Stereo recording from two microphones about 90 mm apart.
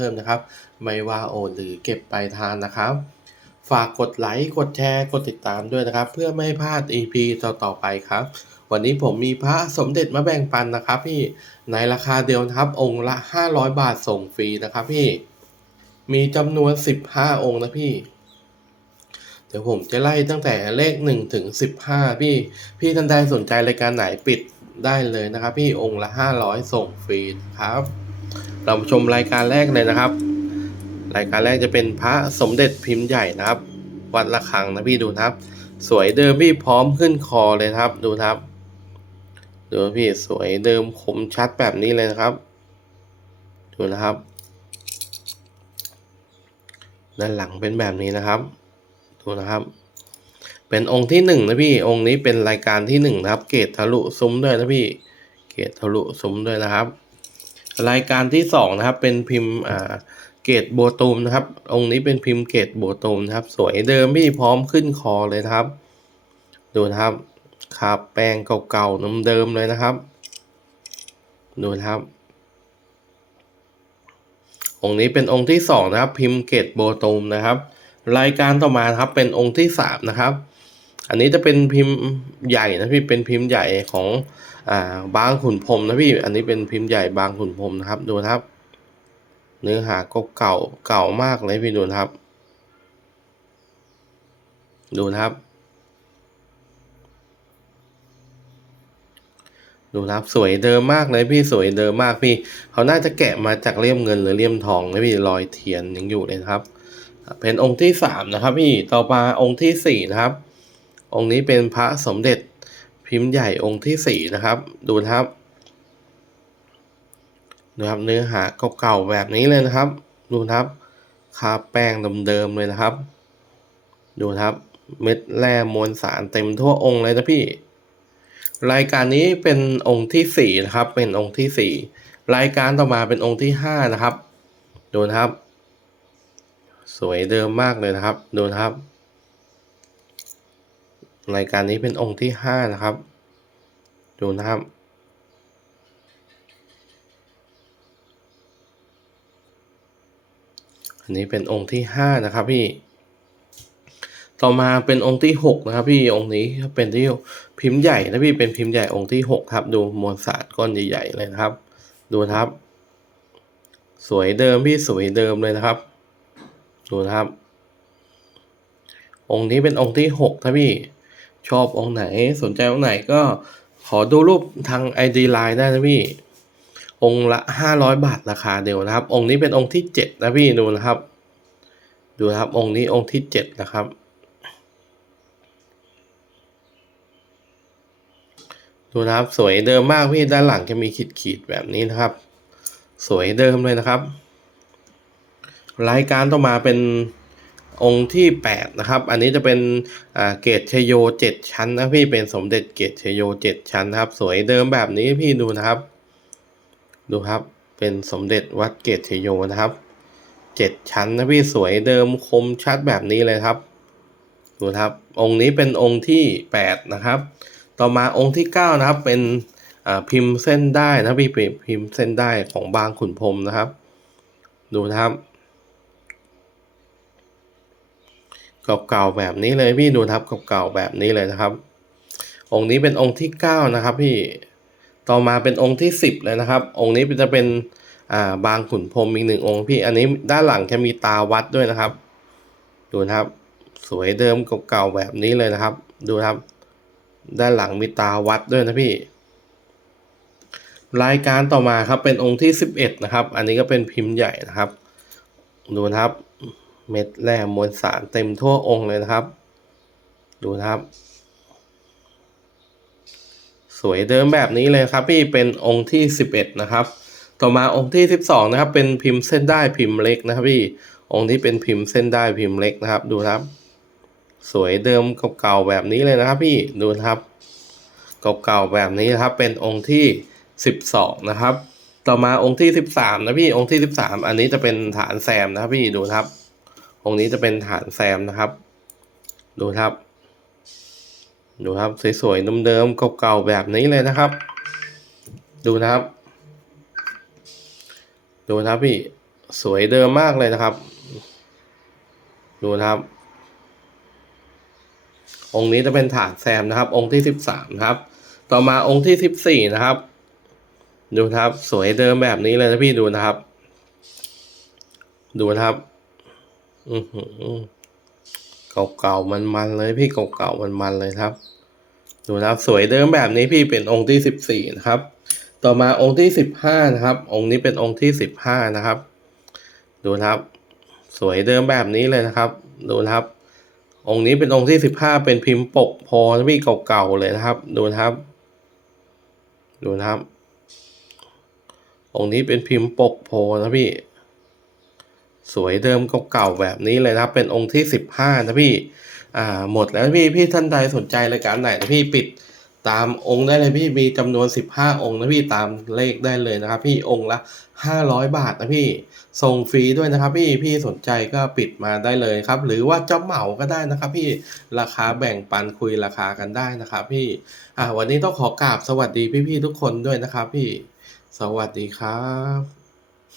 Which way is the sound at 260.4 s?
25° right (ahead or behind).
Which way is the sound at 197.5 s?
20° right (ahead or behind).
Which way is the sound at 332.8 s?
25° right (ahead or behind).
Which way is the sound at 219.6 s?
25° right (ahead or behind).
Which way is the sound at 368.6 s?
50° right (ahead or behind).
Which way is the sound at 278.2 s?
25° right (ahead or behind).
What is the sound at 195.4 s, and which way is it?
Speech, 25° right (ahead or behind).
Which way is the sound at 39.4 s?
20° right (ahead or behind).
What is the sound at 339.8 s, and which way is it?
Speech, 30° right (ahead or behind).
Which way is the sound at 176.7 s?
20° right (ahead or behind).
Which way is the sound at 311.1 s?
25° right (ahead or behind).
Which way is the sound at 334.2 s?
20° right (ahead or behind).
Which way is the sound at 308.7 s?
35° right (ahead or behind).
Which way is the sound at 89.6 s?
30° right (ahead or behind).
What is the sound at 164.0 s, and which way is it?
Speech, 25° right (ahead or behind).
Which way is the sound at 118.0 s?
25° right (ahead or behind).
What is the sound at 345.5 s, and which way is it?
Speech, 25° right (ahead or behind).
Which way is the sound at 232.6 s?
20° right (ahead or behind).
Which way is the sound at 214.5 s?
25° right (ahead or behind).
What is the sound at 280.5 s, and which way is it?
Speech, 35° right (ahead or behind).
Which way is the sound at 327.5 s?
20° right (ahead or behind).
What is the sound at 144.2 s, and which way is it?
Speech, 25° right (ahead or behind).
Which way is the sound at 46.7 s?
20° right (ahead or behind).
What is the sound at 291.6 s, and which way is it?
Speech, 25° right (ahead or behind).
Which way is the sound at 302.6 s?
30° right (ahead or behind).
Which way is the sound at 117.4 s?
20° right (ahead or behind).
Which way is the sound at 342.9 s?
20° right (ahead or behind).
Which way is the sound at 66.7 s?
20° right (ahead or behind).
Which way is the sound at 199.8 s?
25° right (ahead or behind).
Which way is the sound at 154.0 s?
20° right (ahead or behind).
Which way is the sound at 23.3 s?
30° right (ahead or behind).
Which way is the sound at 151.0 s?
25° right (ahead or behind).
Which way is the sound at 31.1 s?
25° right (ahead or behind).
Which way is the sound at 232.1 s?
20° right (ahead or behind).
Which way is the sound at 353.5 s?
45° right (ahead or behind).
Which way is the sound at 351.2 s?
35° right (ahead or behind).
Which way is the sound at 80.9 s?
25° right (ahead or behind).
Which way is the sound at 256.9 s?
30° right (ahead or behind).